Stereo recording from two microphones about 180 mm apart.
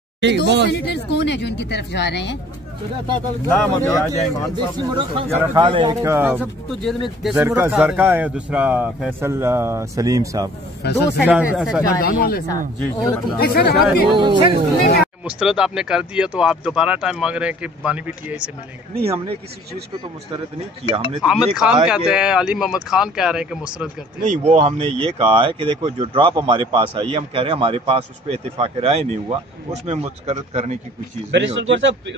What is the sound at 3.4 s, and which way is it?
Speech, 10° left (ahead or behind).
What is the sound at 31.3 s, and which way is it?
A man's voice, 85° right.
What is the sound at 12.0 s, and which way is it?
Speech, 55° left (ahead or behind).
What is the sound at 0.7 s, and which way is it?
A woman's voice, 70° left (ahead or behind).